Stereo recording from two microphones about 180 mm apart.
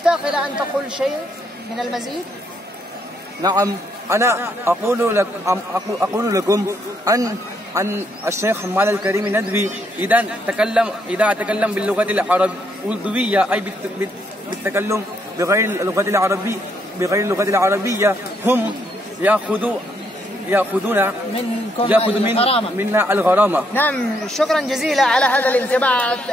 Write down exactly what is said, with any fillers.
داخل أن تقول شيء من المزيد؟ نعم أنا أقول لك أقول لكم أن أن الشيخ حماد الكريم الندوي إذا تكلم إذا تكلم باللغة العربية أي بالتكلم بغير اللغة العربية بغير اللغة العربية هم يأخذوا يأخذون منكم يأخذ من منا الغرامة. نعم شكرا جزيلا على هذا الانطباع.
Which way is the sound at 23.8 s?
5° left (ahead or behind).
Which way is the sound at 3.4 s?
20° right (ahead or behind).